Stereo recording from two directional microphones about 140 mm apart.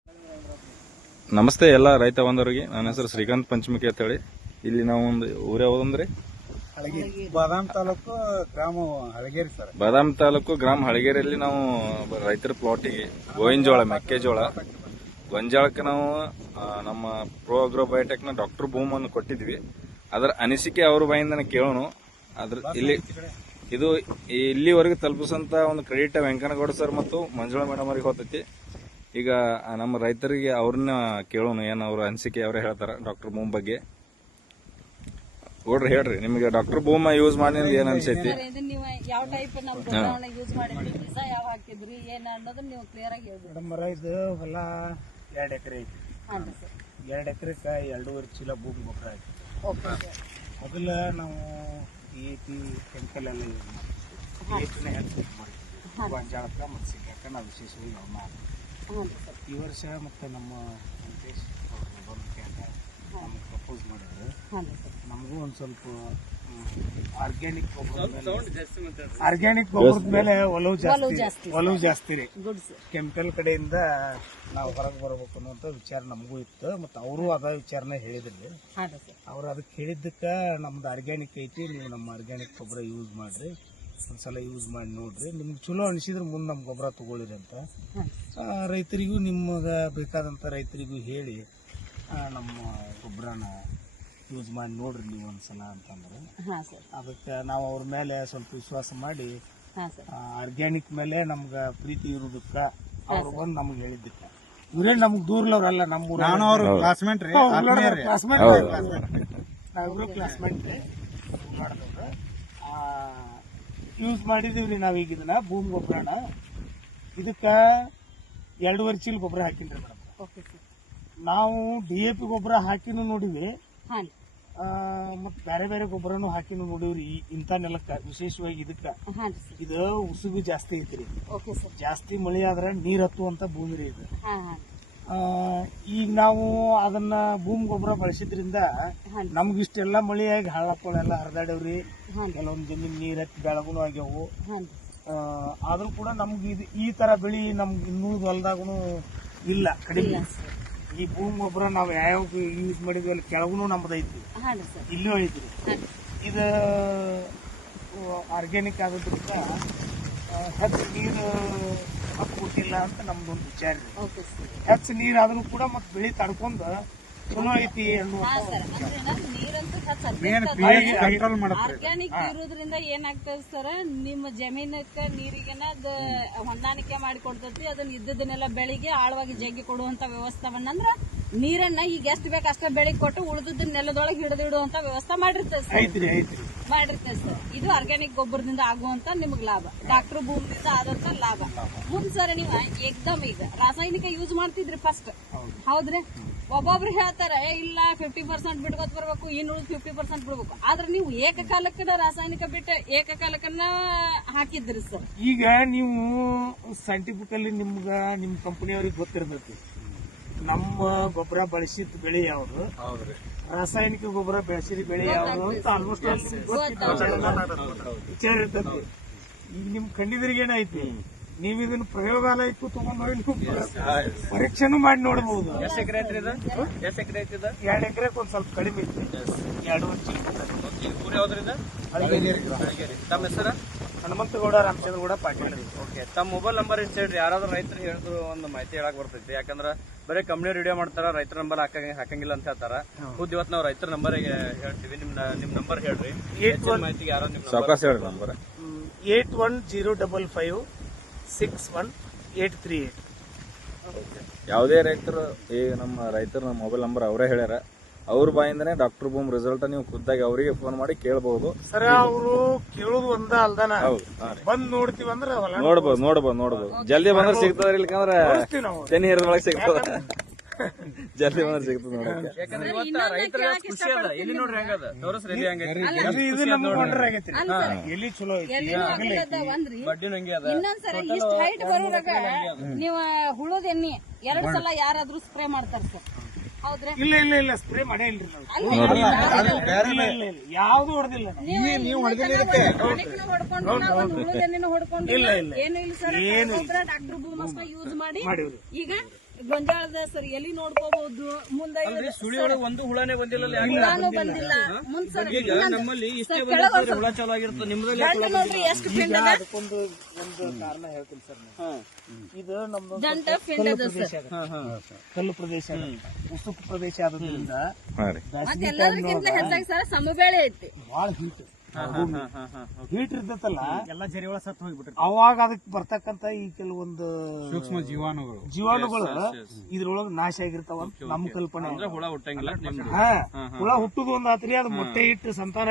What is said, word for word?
ನಮಸ್ತೆ ಎಲ್ಲ ರೈತ ಬಂದವರಿಗೆ. ನನ್ನ ಹೆಸರು ಶ್ರೀಕಾಂತ್ ಪಂಚಮುಖಿ ಅಂತ ಹೇಳಿ. ಇಲ್ಲಿ ನಾವು ಒಂದು ಊರು ಯಾವುದಂದ್ರೆ ಬಾದಾಮ್ ತಾಲೂಕು ಗ್ರಾಮ ಹಳಗೇರಿ ಸರ್. ಬಾದಾಮ್ ತಾಲೂಕು ಗ್ರಾಮ ಹಳಗೇರಿಯಲ್ಲಿ ನಾವು ರೈತರ ಪ್ಲಾಟಿಗೆ ಗೋವಿನ ಜೋಳ, ಮೆಕ್ಕೆಜೋಳ, ಗೊಂಜಾಳಕ್ಕೆ ನಾವು ನಮ್ಮ ಪ್ರೋ ಅಗ್ರೋ ಬಯೋಟೆಕ್ ನ ಡಾಕ್ಟರ್ ಭೂಮ್ ಅನ್ನು ಕೊಟ್ಟಿದ್ವಿ. ಅದರ ಅನಿಸಿಕೆ ಅವ್ರ ಬಾಯಿಂದನೇ ಕೇಳೋಣ. ಅದ್ರ ಇಲ್ಲಿ ಇದು ಇಲ್ಲಿವರೆಗೂ ತಲುಪಿಸಂತ ಒಂದು ಕ್ರೆಡಿಟ್ ವೆಂಕನಗೌಡ ಸರ್ ಮತ್ತು ಮಂಜುಳಾ ಮೇಡಮ್ ಅವರಿಗೆ ಹೋಗ್ತೈತಿ. ಈಗ ನಮ್ಮ ರೈತರಿಗೆ ಅವ್ರನ್ನ ಕೇಳೋಣ, ಏನು ಅವ್ರ ಅನಿಸಿಕೆ ಅವರೇ ಹೇಳ್ತಾರ ಡಾಕ್ಟರ್ ಭೂಮ್ ಬಗ್ಗೆ. ನೋಡ್ರಿ ಹೇಳ್ರಿ, ನಿಮಗೆ ಡಾಕ್ಟರ್ ಭೂಮ್ ಯೂಸ್ ಮಾಡಿ ಏನ್ ಅನ್ಸೈತಿ? ಯಾವ ಟೈಪ್ ಯೂಸ್ ಮಾಡಿದ್ರಿ, ಬೀಜ ಯಾವ ಹಾಕಿದ್ರಿ, ಏನ್ ಅನ್ನೋದನ್ನ ನೀವು ಕ್ಲಿಯರ್ ಆಗಿ ಹೇಳ್ರಿ. ಮೇಡಮ್ ಇದು ಹೊಲ ಎರಡ್ ಎಕರೆ ಐತಿ. ಎರಡ್ ಎಕರೆಕ ಎರಡೂವರೆ ಚೀಲ ಭೂಮಿ ಗೊಬ್ಬರ ಐತಿ. ಮೊದಲ ನಾವು ಡಿ ಎ ಪಿ ಕೆಮಿಕಲ್ ಎಲ್ಲ ಯೂಸ್ ಮಾಡ್ತೀವಿ. ಡಿ ಎ ಪಿನ ಮಾಡ್ತೀವಿ ಗೊಂಜಾಳಕ್ಕ ಮತ್ತು ಸಿಕ್ಕಾಕ ನಾವು ವಿಶೇಷವಾಗಿ ನಾವು ಮಾಡ್ತೀವಿ. ಈ ವರ್ಷ ಮತ್ತೆ ನಮ್ಮ ವೆಂಕಟೇಶ್ ನಮ್ಗೆ ಪ್ರಪೋಸ್ ಮಾಡಿದ್ರು. ನಮಗೂ ಒಂದ್ ಸ್ವಲ್ಪ ಆರ್ಗ್ಯಾನಿಕ್ ಆರ್ಗ್ಯಾನಿಕ್ ಗೊಬ್ಬರದ ಮೇಲೆ ಒಲವು ಜಾಸ್ತಿ ಒಲವು ಜಾಸ್ತಿ ರೀ. ಕೆಮಿಕಲ್ ಕಡೆಯಿಂದ ನಾವು ಹೊರಗೆ ಬರಬೇಕು ಅನ್ನೋಂಥ ವಿಚಾರ ನಮಗೂ ಇತ್ತು. ಮತ್ತು ಅವರು ಅದ ವಿಚಾರನ ಹೇಳಿದ್ರಿ. ಅವ್ರು ಅದಕ್ಕೆ ಹೇಳಿದ್ದಕ್ಕ ನಮ್ದು ಆರ್ಗ್ಯಾನಿಕ್ ಐತಿ, ನೀವು ನಮ್ಮ ಆರ್ಗ್ಯಾನಿಕ್ ಗೊಬ್ಬರ ಯೂಸ್ ಮಾಡ್ರಿ, ಒಂದ್ಸಲ ಯೂಸ್ ಮಾಡಿ ನೋಡ್ರಿ, ನಿಮ್ಗೆ ಚಲೋ ಅನಿಸಿದ್ರೆ ಮುಂದೆ ನಮ್ಮ ಗೊಬ್ಬರ ತಗೊಳ್ಳಿರಿ ಅಂತ ರೈತರಿಗೂ ನಿಮಗೆ ಬೇಕಾದಂಥ ರೈತರಿಗೂ ಹೇಳಿ ನಮ್ಮ ಗೊಬ್ಬರನ ಯೂಸ್ ಮಾಡಿ ನೋಡ್ರಿ ನೀವು ಒಂದ್ಸಲ ಅಂತಂದ್ರೆ. ಅದಕ್ಕೆ ನಾವು ಅವ್ರ ಮೇಲೆ ಸ್ವಲ್ಪ ವಿಶ್ವಾಸ ಮಾಡಿ ಆರ್ಗ್ಯಾನಿಕ್ ಮೇಲೆ ನಮ್ಗೆ ಪ್ರೀತಿ ಇರೋದಕ್ಕ ಅವ್ರು ಬಂದು ನಮ್ಗೆ ಹೇಳಿದ್ದಕ್ಕ. ಇವರೇ ನಮ್ಗೆ ದೂರ್ಲವ್ರಲ್ಲ, ನಮ್ಮ ಕ್ಲಾಸ್ಮೇಟ್ ರೀ. ಕ್ಲಾಸ್ಮೇಟ್ ನಾವಿಬ್ರು ಕ್ಲಾಸ್ಮೇಟ್ ರೀ ಮಾಡಿದವ್ರು. ಯೂಸ್ ಮಾಡಿದೀವ್ರಿ ನಾವೀಗ ಇದನ್ನ ಭೂಮಿ ಗೊಬ್ಬರನ. ಇದಕ್ಕ ಎರಡೂವರೆ ಚೀಲ ಗೊಬ್ಬರ ಹಾಕಿನ್ರಿ ಮೇಡಮ್. ನಾವು ಡಿ ಎ ಪಿ ಗೊಬ್ಬರ ಹಾಕಿನೂ ನೋಡಿವಿ, ಮತ್ ಬೇರೆ ಬೇರೆ ಗೊಬ್ಬರನು ಹಾಕಿನೂ ನೋಡಿವ್ರಿ. ಇಂಥ ನೆಲಕ್ಕ ವಿಶೇಷವಾಗಿ ಇದಕ್ಕ ಇದು ಉಸುಗು ಜಾಸ್ತಿ ಐತ್ರಿ. ಜಾಸ್ತಿ ಮಳೆ ಆದ್ರೆ ನೀರ್ ಹತ್ತುವಂತ ಭೂಮಿ ರೀ ಇದು. ಈಗ ನಾವು ಅದನ್ನ ಭೂಮಿ ಗೊಬ್ಬರ ಬಳಸಿದ್ರಿಂದ ನಮ್ಗಿಷ್ಟೆಲ್ಲ ಮಳೆಯಾಗಿ ಹಳ್ಳಕೊಳ್ಳೆಲ್ಲ ಹರಿದಾಡವ್ರಿ. ಕೆಲವೊಂದ್ ಜಮೀನ್ ನೀರ್ ಹತ್ತಿ ಬೆಳಗುನು ಆಗ್ಯಾವು. ಆದ್ರೂ ಕೂಡ ನಮ್ಗೆ ಇದು ಈ ತರ ಬೆಳಿ ನಮ್ಗೆ ಇನ್ನೂ ಹೊಲದಾಗೂ ಇಲ್ಲ, ಕಡಿಮೆ. ಈ ಭೂಮಿ ಗೊಬ್ಬರ ನಾವ್ ಯಾವ ಯೂಸ್ ಮಾಡಿದ್ವಿ ಅಲ್ಲಿ ಕೆಳಗೂ ನಮ್ದು ಐತಿ, ಇಲ್ಲೂ ಐತ್ರಿ. ಇದು ಆರ್ಗ್ಯಾನಿಕ್ ಆಗೋದ್ರಿಂದ ಹೆಚ್ಚು ನೀರು ಹಾಕ್ಬಿಟ್ಟಿಲ್ಲ ಅಂತ ನಮ್ದೊಂದು ವಿಚಾರ. ಹೆಚ್ಚು ನೀರ್ ಆದ್ರೂ ಕೂಡ ಮತ್ ಬೆಳಿ ತಡ್ಕೊಂಡ್ ಚಲೋ ಐತಿ ಆರ್ಗ್ಯಾನಿಕ್ ಇರೋದ್ರಿಂದ ಏನಾಗ್ತದೆ ಸರ್, ನಿಮ್ಮ ಜಮೀನಕ್ಕ ನೀರಿಗೆ ಹೊಂದಾಣಿಕೆ ಮಾಡಿ ಕೊಡ್ತೈತಿ. ಅದನ್ನ ಇದ್ದದನ್ನೆಲ್ಲ ಬೆಳಿಗ್ಗೆ ಆಳವಾಗಿ ಜಗ್ಗಿ ಕೊಡುವಂತ ವ್ಯವಸ್ಥೆವನ್ನಂದ್ರ ನೀರನ್ನ ಈಗ ಎಷ್ಟು ಬೇಕು ಅಷ್ಟ ಬೆಳಿಗ್ಗೆ ಕೊಟ್ಟು ಉಳಿದ ನೆಲದೊಳಗೆ ಹಿಡಿದಿಡುವಂತ ವ್ಯವಸ್ಥೆ ಮಾಡಿರ್ತೇವೆ ಸರ್ ಮಾಡಿರ್ತೇವೆ ಸರ್. ಇದು ಆರ್ಗ್ಯಾನಿಕ್ ಗೊಬ್ಬರದಿಂದ ಆಗುವಂತ ನಿಮ್ಗೆ ಲಾಭ, ಡಾಕ್ಟರ್ ಭೂಮಿಯಿಂದ ಆದಂತ ಲಾಭ. ಮುಂದ್ ಸರ್ ನೀವು ಏಕ್ದಮ್ ಈಗ ರಾಸಾಯನಿಕ ಯೂಸ್ ಮಾಡ್ತಿದ್ರಿ ಫಸ್ಟ್, ಹೌದ್ರಿ? ಒಬ್ಬೊಬ್ರು ಹೇಳ್ತಾರ ಇಲ್ಲ ಫಿಫ್ಟಿ ಪರ್ಸೆಂಟ್ ಬಿಟ್ಕೋತ್ ಬರ್ಬೇಕು, ಇನ್ನೂರು ಫಿಫ್ಟಿ ಪರ್ಸೆಂಟ್ ಬಿಡ್ಬೇಕು. ಆದ್ರೆ ನೀವು ಏಕಕಾಲಕ್ಕನ ರಾಸಾಯನಿಕ ಬಿಟ್ಟು ಏಕಕಾಲಕ್ಕನ್ನ ಹಾಕಿದ್ರಿ ಸರ್. ಈಗ ನೀವು ಸೈಂಟಿಫಿಕಲಿ ನಿಮ್ಗ ನಿಮ್ ಕಂಪನಿಯವ್ರಿಗೆ ಗೊತ್ತಿರ್ತೈತಿ ನಮ್ಮ ಗೊಬ್ಬರ ಬಳಸಿದ ಬೆಳೆ ಯಾವ್ದು, ರಾಸಾಯನಿಕ ಗೊಬ್ಬರ ಬೆಳೆಸಿದ ಬೆಳೆ ಯಾವ್ದು ಅಂತ ಆಲ್ಮೋಸ್ಟ್ ವಿಚಾರ ಇರ್ತೈತಿ. ಈಗ ನಿಮ್ ಖಂಡಿತರಿಗೆ ಏನೈತಿ, ನೀವ್ ಇದನ್ನ ಪ್ರಯೋಗಾಲಯಕ್ಕೂ ತಗೊಂಡೋಗಿ ಪರೀಕ್ಷೆನೂ ಮಾಡಿ ನೋಡಬಹುದು. ಎಷ್ಟು ಎಕರೆ ಐತ್ರಿ ಇದು? ಎಷ್ಟು ಎಕರೆ ಐತಿದ? ಎರಡು ಎಕರೆಗೆ ಒಂದ್ ಸ್ವಲ್ಪ ಕಡಿಮೆ ಐತಿ, ಎರಡೂವರೆ ಚೀಲ. ಯಾವ್ದ್ರಿಂದ? ತಮ್ಮ ಹೆಸರ? ಹನುಮಂತಗೌಡ ರಾಮಚಂದ್ರಗೌಡ ಪಾಟೀಲ್. ಓಕೆ, ತಮ್ಮ ಮೊಬೈಲ್ ನಂಬರ್ ಎಷ್ಟು ಹೇಳ್ರಿ? ಯಾರಾದ್ರೂ ರೈತರು ಹೇಳಿದ್ರು ಒಂದು ಮಾಹಿತಿ ಹೇಳಕ್ ಬರ್ತೈತಿ. ಯಾಕಂದ್ರ ಬರೀ ಕಂಪ್ನಿ ವಿಡಿಯೋ ಮಾಡ್ತಾರ, ರೈತರ ನಂಬರ್ ಹಾಕಂಗಿಲ್ಲ ಅಂತ ಹೇಳ್ತಾರ. ಖುದ್ ಇವತ್ತು ನಾವು ರೈತರ ನಂಬರ್ ಹೇಳ್ತೀವಿ. ನಿಮ್ ನಿಮ್ ನಂಬರ್ ಹೇಳ್ರಿ ಮಾಹಿತಿಗೆ. ಯಾರೋ ನಿಮ್ number eight one zero double five six one eight three eight. ಯಾವುದೇ ರೈತರು ಈಗ ನಮ್ಮ ರೈತರ ಮೊಬೈಲ್ ನಂಬರ್ ಅವರೇ ಹೇಳ್ಯಾರ, ಅವ್ರ ಬಾಯಿಂದನೇ ಡಾಕ್ಟರ್ ಬೂಮ್ ರಿಸಲ್ಟ್ ನೀವು ಖುದ್ದಾಗಿ ಅವರಿಗೆ ಫೋನ್ ಮಾಡಿ ಕೇಳಬಹುದು ಸರ್. ಅವರು ಕೇಳೋದು ಒಂದ ಅಲ್ದಾನ ಬಂದ್ ನೋಡ್ತೀವಿ ಅಂದ್ರೆ ನೋಡ್ಬೋದು ನೋಡ್ಬೋದು ನೋಡ್ಬೋದು ಜಲ್ದಿ ಬಂದ್ರೆ ಸಿಗ್ತದ, ಇಲ್ಕಂದ್ರೆ ತೆನಿ ಹಿರಿದೊಳಗೆ ಸಿಗ್ತದ. ಜಲ್ದಿ ಬಂದ್ರೆ ಸಿಗ್ತದ ನೋಡಕ್ಕೆ. ಯಾಕಂದ್ರೆ ಇವತ್ತ ರೈತರ ಖುಷಿ ಅದ. ಎಲ್ಲಿ ನೋಡ್ರಿ ಹೆಂಗದ ತೋರಿಸ್ರಿ, ಎಲ್ಲಿ ಹೆಂಗೈತಿ ಇದು ನಮ್ಗೆ ಕೊಂಡ್ರೆ ಆಗೈತಿ. ಎಲ್ಲಿ ಚಲೋ ಐತಿ, ಬಡ್ಡಿನೂ ಹಂಗೆ ಅದ. ಇನ್ನೊಂದ್ಸರಿ ಇಷ್ಟ ಹೈಟ್ ಬರೋರಾಗ ನೀವು ಹುಳದ ಎಣ್ಣೆ ಎರಡ್ ಸಲ ಯಾರಾದ್ರೂ ಸ್ಪ್ರೇ ಮಾಡ್ತಾರ ಸರ್, ಹೌದ್ರಿ? ಇಲ್ಲ ಇಲ್ಲ ಇಲ್ಲ ಸ್ಪ್ರೇ ಮಾಡೇ ಇಲ್ರಿ ನಾವು, ಯಾವ್ದು ಹೊಡೆದಿಲ್ಲ. ನೀವು ಹೊಡೆದಿಲ್ಲ ಏನು ಇಲ್ಲ ಸರ್. ಡಾಕ್ಟರ್ ಬೂಮ್ ಅಷ್ಟ ಯೂಸ್ ಮಾಡಿ ಈಗ ಗೊಂಜಾಳದ ಸರ್ ಎಲ್ಲಿ ನೋಡ್ಕೋಬಹುದು. ಮುಂದೆ ಸುಳಿ ಒಳಗೆ ಒಂದು ಹುಳನೇ ಬಂದಿಲ್ಲ, ಬಂದಿಲ್ಲ. ನಮ್ಮಲ್ಲಿ ಇಷ್ಟೇ ಹುಳ ಚಾಲು ಆಗಿರುತ್ತೆ. ನಿಮ್ದ್ರಲ್ಲಿ ನೋಡ್ರಿ ಎಷ್ಟು ಪಿಂಡ್ ಅದ. ಅದಕ್ಕೊಂದು ಒಂದು ಕಾರಣ ಹೇಳ್ತೀನಿ ಸರ್. ಇದು ನಮ್ದು ದಂಟ ಪಿಂಡ್ ಅದ ಸರ್, ಕಲ್ಲು ಪ್ರದೇಶ, ಉಸುಕು ಪ್ರದೇಶ ಆದ್ರಿಂದ ಎಲ್ಲರಿಗಿಂತ ಹೆಚ್ಚಾಗಿ ಸರ್ ಸಮಬೆಳೆ ಐತಿ, ಬಹಳ ಹೀಟ್ ಹೀಟ್ ಇರ್ತೈತಲ್ಲ, ಎಲ್ಲ ಜರಿಗಳ ಸತ್ತು ಹೋಗ್ಬಿಟ್ರಿ. ಅವಾಗ ಅದಕ್ಕೆ ಬರ್ತಕ್ಕಂತ ಈ ಕೆಲವೊಂದು ಸೂಕ್ಷ್ಮ ಜೀವಾಣುಗಳು ಜೀವಾಣುಗಳು ಇದ್ರೊಳಗ ನಾಶ ಆಗಿರ್ತಾವ ನಮ್ಮ ಕಲ್ಪನೆ. ಹುಳ ಹುಟ್ಟಂಗಿಲ್ಲ, ಹುಳ ಹುಟ್ಟುದು ಒಂದ್ ಆತ್ರಿ, ಅದು ಮೊಟ್ಟೆ ಇಟ್ಟು ಸಂತಾನ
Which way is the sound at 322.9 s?
30° left (ahead or behind).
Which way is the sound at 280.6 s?
65° right (ahead or behind).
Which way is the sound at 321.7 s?
Centre (ahead or behind).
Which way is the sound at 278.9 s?
60° right (ahead or behind).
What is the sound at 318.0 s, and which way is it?
Speech, 20° right (ahead or behind).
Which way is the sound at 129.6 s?
40° left (ahead or behind).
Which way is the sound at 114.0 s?
35° left (ahead or behind).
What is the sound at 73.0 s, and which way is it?
Speech, 40° left (ahead or behind).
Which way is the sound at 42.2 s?
40° right (ahead or behind).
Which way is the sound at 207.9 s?
45° left (ahead or behind).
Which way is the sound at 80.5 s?
35° left (ahead or behind).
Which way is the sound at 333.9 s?
60° left (ahead or behind).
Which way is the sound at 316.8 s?
15° left (ahead or behind).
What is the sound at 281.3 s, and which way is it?
A woman's voice, 50° right (ahead or behind).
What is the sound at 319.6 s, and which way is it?
Speech, 90° right.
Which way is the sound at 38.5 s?
90° right.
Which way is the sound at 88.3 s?
35° left (ahead or behind).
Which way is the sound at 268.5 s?
Centre (ahead or behind).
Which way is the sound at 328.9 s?
25° left (ahead or behind).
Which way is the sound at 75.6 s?
30° left (ahead or behind).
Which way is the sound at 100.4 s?
40° left (ahead or behind).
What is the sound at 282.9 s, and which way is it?
Speech, 30° right (ahead or behind).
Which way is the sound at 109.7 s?
40° left (ahead or behind).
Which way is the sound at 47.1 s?
45° left (ahead or behind).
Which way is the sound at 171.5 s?
35° right (ahead or behind).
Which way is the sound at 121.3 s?
30° left (ahead or behind).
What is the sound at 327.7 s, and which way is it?
Speech, 30° right (ahead or behind).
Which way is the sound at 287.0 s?
55° left (ahead or behind).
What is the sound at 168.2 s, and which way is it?
Speech, 40° right (ahead or behind).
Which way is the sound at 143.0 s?
40° left (ahead or behind).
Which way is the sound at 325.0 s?
25° left (ahead or behind).